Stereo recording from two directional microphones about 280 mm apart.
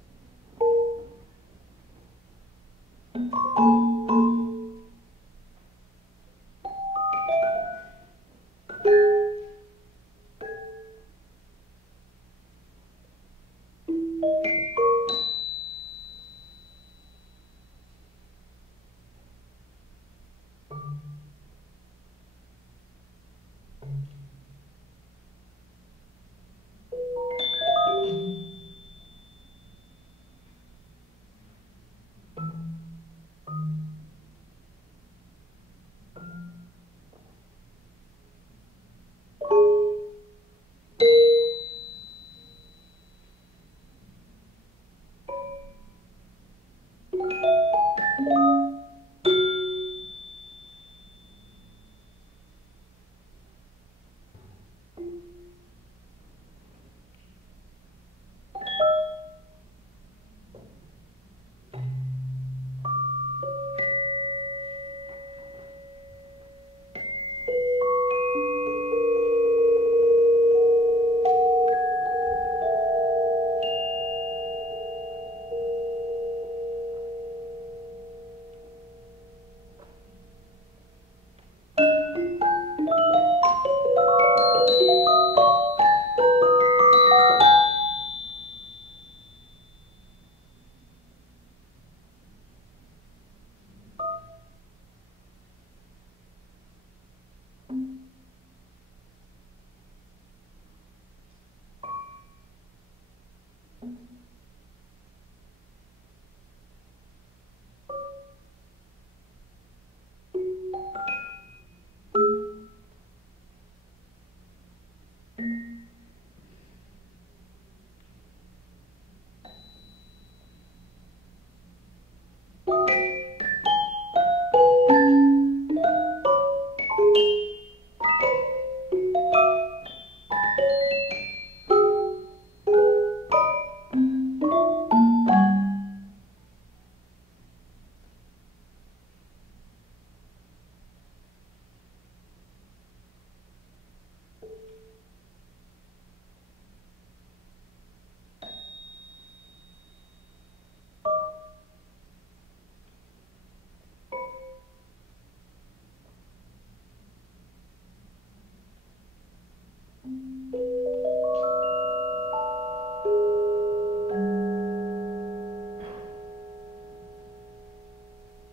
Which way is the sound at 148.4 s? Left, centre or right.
Right.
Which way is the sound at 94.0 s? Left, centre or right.
Right.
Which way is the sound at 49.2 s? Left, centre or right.
Right.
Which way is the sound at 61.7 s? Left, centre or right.
Right.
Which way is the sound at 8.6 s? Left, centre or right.
Centre.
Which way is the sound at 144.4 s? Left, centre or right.
Centre.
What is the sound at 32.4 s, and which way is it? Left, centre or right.
Music, right.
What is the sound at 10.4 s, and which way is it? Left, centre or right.
Music, right.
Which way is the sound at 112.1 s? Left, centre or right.
Centre.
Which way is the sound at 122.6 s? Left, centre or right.
Right.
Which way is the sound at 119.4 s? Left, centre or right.
Right.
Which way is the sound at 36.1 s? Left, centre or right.
Right.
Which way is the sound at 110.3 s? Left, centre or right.
Right.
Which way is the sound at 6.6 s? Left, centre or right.
Right.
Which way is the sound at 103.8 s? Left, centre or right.
Centre.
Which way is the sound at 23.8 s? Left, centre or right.
Right.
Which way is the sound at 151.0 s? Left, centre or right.
Right.